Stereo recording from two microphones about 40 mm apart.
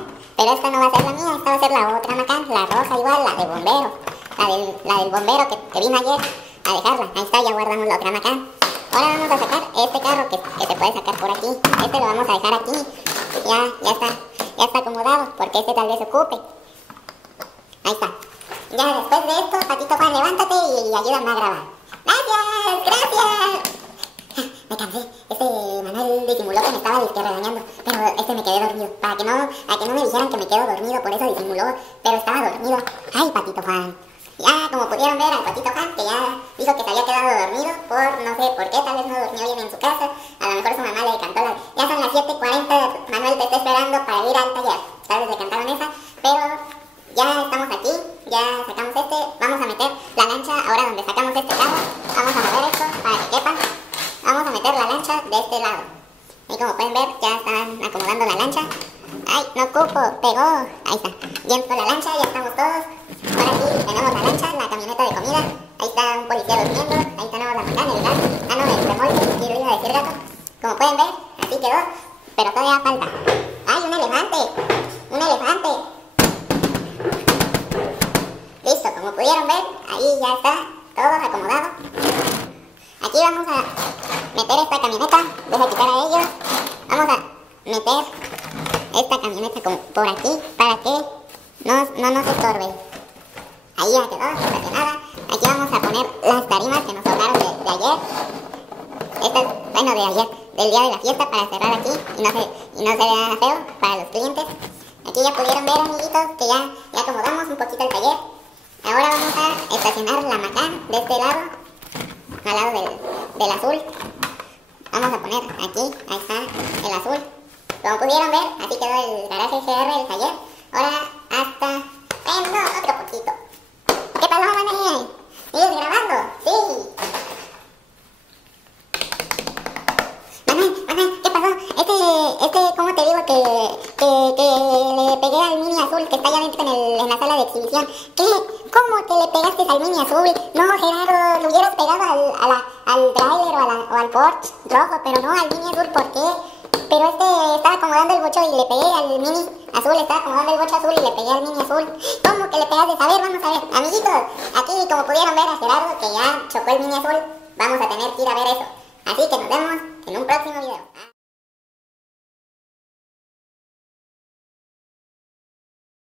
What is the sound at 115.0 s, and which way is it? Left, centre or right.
Speech, centre.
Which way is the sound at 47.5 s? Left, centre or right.
Centre.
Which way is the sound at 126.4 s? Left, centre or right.
Centre.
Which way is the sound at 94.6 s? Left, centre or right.
Centre.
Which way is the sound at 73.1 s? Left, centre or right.
Centre.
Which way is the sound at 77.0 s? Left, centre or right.
Centre.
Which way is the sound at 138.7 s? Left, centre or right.
Centre.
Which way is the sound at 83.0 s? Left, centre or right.
Centre.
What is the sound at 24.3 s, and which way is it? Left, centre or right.
A woman's voice, centre.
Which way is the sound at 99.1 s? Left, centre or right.
Centre.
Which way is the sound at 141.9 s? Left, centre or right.
Centre.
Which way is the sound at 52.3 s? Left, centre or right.
Centre.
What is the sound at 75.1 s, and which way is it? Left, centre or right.
A child's voice, centre.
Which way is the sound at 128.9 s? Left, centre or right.
Right.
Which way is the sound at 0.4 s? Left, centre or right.
Centre.